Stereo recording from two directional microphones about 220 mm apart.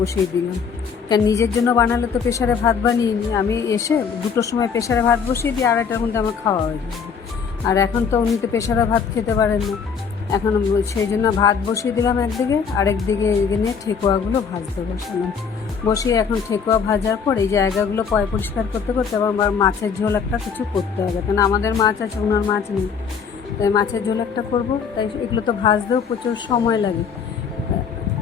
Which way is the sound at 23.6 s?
15° left (ahead or behind).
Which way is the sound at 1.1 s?
15° left (ahead or behind).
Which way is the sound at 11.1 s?
15° left (ahead or behind).